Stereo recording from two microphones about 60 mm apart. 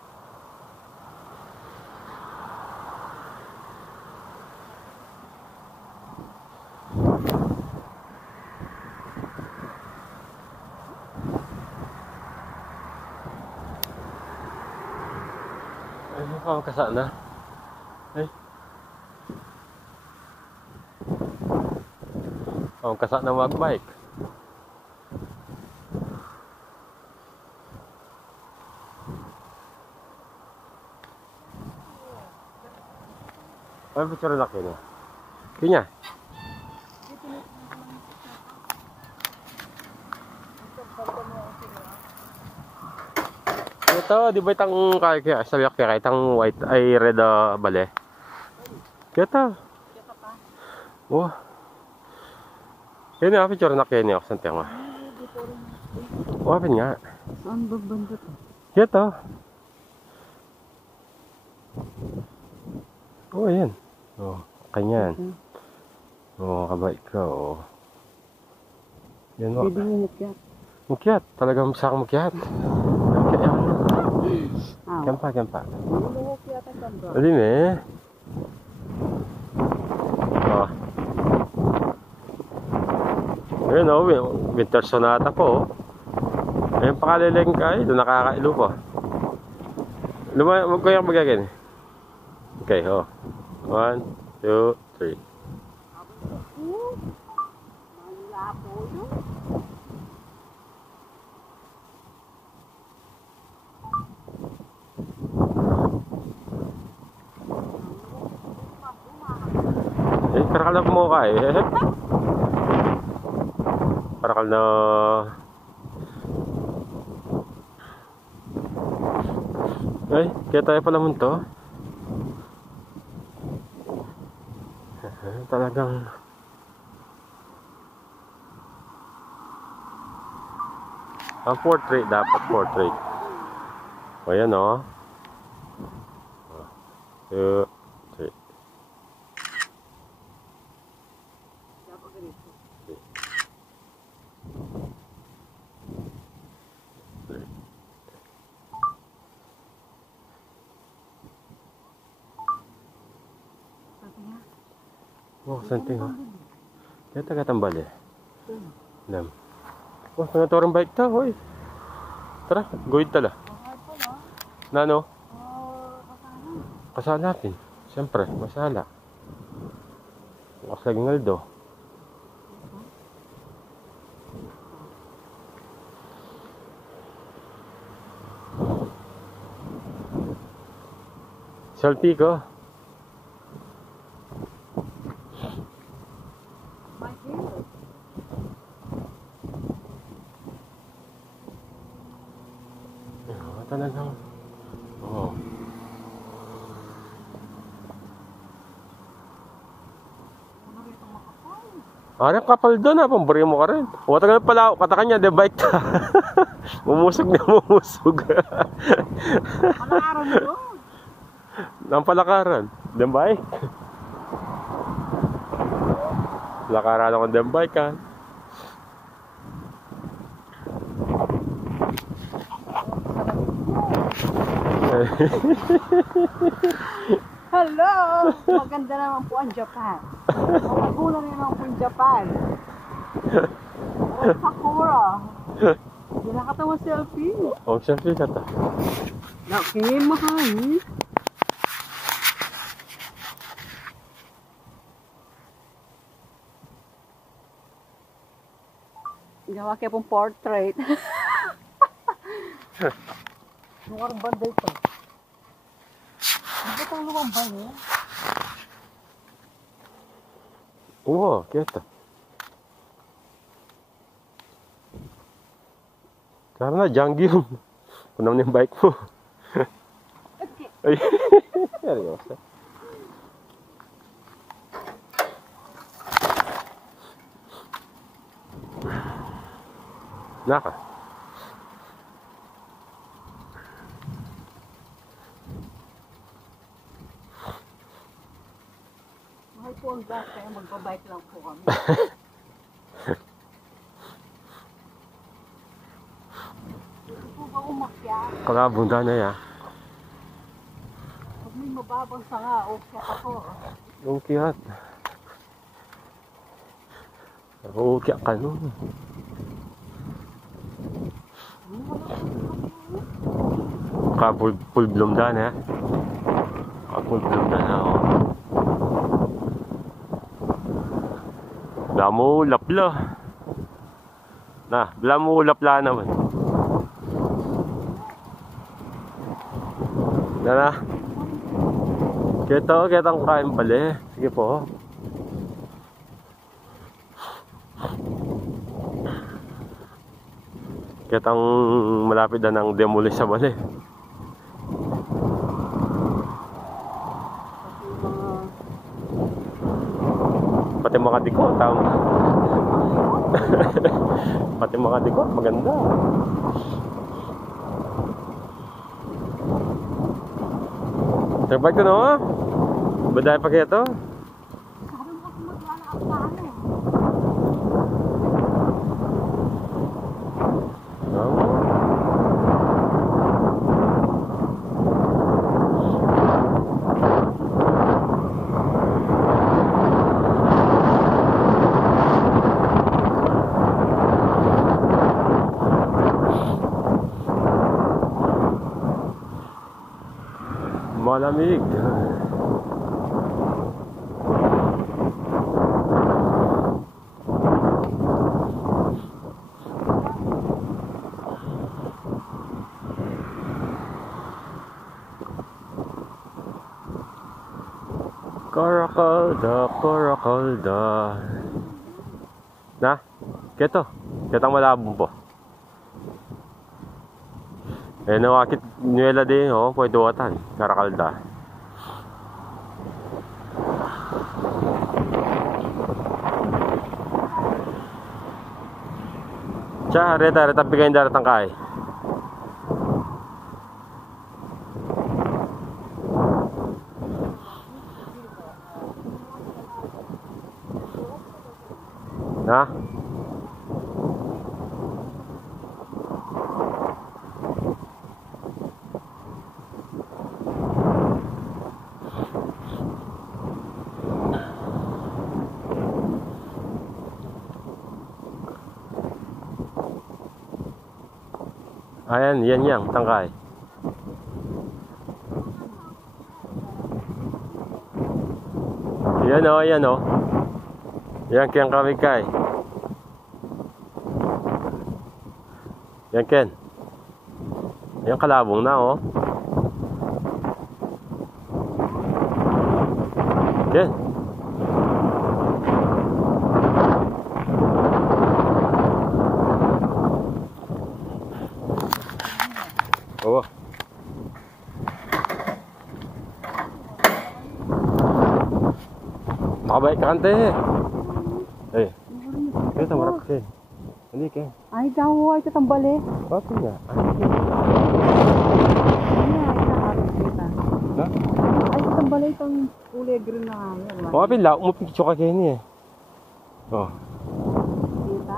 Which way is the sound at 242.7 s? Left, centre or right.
Centre.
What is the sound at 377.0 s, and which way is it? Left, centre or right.
Wind noise, centre.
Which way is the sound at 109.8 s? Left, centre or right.
Centre.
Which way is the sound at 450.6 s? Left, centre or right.
Centre.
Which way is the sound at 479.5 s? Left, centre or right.
Centre.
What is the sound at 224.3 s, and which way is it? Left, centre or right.
Speech, centre.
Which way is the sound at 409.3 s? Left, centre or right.
Centre.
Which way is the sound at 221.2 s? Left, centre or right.
Centre.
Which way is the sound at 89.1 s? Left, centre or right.
Centre.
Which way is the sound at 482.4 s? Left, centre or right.
Centre.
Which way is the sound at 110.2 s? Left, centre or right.
Centre.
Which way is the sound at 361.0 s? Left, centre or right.
Centre.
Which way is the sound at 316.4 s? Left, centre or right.
Centre.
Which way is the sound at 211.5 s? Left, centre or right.
Centre.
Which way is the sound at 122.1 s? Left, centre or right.
Centre.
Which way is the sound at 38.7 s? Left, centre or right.
Centre.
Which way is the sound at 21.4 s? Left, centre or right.
Left.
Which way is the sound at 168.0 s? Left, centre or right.
Centre.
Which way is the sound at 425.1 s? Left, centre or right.
Right.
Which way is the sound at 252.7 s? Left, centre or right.
Centre.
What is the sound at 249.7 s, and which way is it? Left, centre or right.
Speech, centre.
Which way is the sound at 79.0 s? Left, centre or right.
Centre.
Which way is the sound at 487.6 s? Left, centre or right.
Centre.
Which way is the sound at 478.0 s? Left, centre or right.
Centre.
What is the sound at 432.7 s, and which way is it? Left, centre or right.
Thunder, centre.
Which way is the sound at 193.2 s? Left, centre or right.
Centre.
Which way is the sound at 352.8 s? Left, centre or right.
Centre.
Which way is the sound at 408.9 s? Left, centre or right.
Centre.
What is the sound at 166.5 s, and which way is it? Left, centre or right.
Bee, centre.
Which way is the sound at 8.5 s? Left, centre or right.
Centre.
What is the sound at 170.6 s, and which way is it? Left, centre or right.
Speech, centre.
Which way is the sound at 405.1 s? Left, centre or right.
Centre.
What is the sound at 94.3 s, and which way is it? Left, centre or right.
Speech, centre.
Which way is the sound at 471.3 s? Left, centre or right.
Centre.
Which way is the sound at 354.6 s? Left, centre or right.
Centre.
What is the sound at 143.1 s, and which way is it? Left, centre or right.
Single-lens reflex camera, centre.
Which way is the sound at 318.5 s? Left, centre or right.
Centre.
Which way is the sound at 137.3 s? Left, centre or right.
Centre.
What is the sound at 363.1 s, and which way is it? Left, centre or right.
Speech, centre.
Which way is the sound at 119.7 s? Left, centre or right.
Centre.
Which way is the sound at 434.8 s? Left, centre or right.
Centre.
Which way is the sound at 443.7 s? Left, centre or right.
Centre.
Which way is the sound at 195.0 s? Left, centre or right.
Centre.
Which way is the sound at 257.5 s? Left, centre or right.
Centre.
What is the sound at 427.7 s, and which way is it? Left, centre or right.
Vehicle, centre.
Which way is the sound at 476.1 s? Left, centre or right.
Centre.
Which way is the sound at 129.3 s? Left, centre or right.
Centre.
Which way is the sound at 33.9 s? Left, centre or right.
Centre.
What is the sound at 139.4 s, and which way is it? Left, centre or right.
Camera, centre.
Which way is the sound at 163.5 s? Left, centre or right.
Centre.